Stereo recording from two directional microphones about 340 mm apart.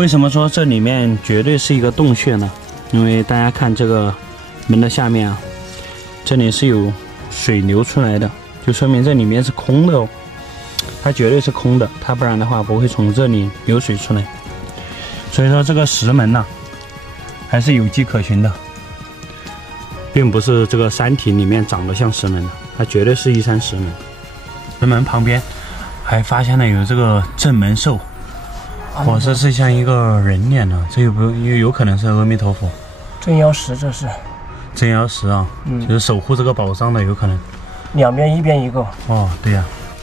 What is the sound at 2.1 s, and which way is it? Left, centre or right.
Speech, centre.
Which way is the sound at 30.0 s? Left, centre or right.
Centre.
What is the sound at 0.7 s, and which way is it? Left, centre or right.
Speech, centre.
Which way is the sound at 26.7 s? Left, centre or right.
Centre.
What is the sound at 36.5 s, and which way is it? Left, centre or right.
Speech, centre.